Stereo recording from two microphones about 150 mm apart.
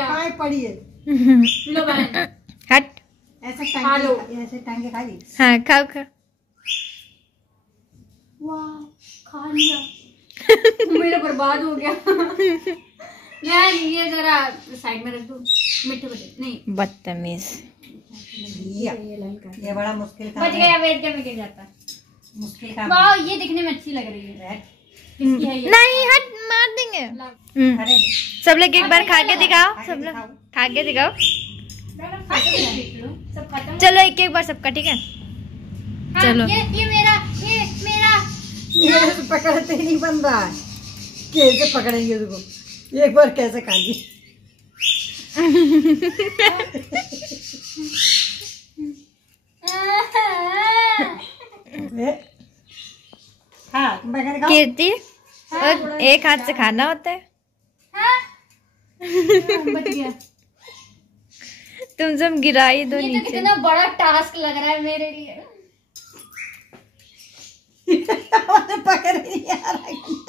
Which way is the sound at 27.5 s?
5° right (ahead or behind).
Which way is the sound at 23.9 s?
15° right (ahead or behind).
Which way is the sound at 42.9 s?
10° right (ahead or behind).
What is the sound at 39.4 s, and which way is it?
A woman's voice, 10° right (ahead or behind).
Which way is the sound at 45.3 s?
5° left (ahead or behind).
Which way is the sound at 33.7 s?
10° right (ahead or behind).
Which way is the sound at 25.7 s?
15° right (ahead or behind).